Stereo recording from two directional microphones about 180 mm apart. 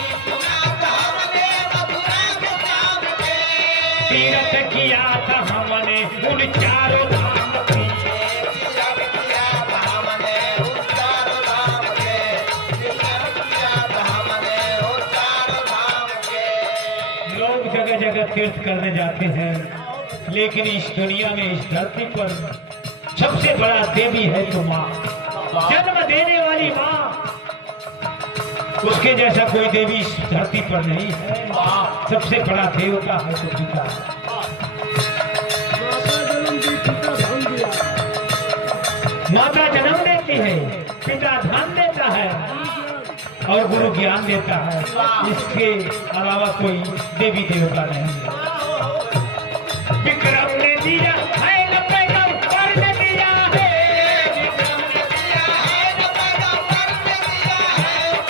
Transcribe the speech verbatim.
तीरथ किया था हमने उन चारों धाम की, तीरथ किया था हमने उन चारों धाम के, तीरथ किया था हमने उन चारों धाम के। लोग जगह जगह तीर्थ करने जाते हैं, लेकिन इस दुनिया में इस धरती पर सबसे बड़ा देवी है तो माँ, जन्म देने वाली माँ। उसके जैसा कोई देवी इस धरती पर नहीं है। सबसे बड़ा देवता है तो पिता। माता जन्म देती है, पिता धन देता है और गुरु ज्ञान देता है। इसके अलावा कोई देवी देवता नहीं है। विक्रम ने दिया है न पैगंबर ने दिया है, विक्रम ने दिया है न पैगंबर ने दिया है,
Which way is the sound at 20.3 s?
90° left.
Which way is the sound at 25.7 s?
90° left.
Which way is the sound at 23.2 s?
90° left.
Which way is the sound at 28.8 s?
90° left.